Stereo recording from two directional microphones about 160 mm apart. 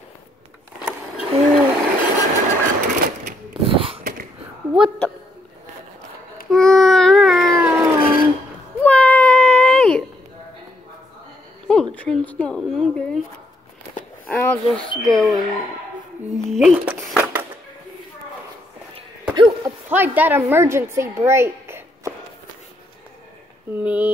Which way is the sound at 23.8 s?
10° right (ahead or behind).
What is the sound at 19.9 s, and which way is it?
A child's voice, 10° right (ahead or behind).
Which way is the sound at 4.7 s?
Centre (ahead or behind).